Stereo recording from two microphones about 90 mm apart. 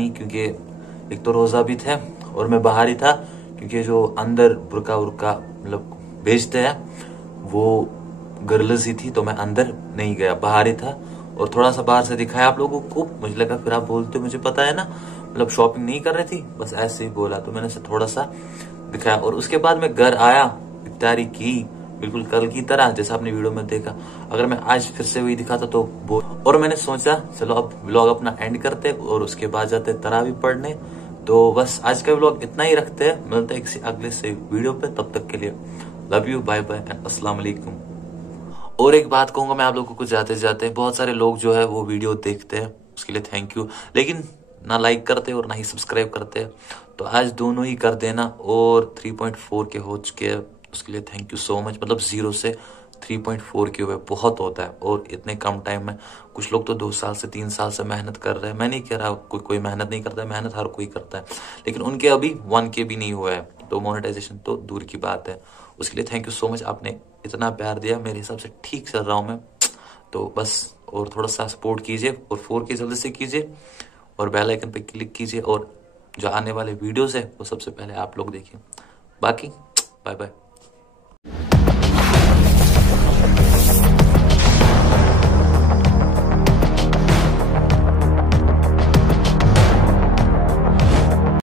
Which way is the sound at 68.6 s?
15° left (ahead or behind).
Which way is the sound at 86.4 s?
Centre (ahead or behind).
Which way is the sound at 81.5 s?
Centre (ahead or behind).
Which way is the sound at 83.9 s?
Centre (ahead or behind).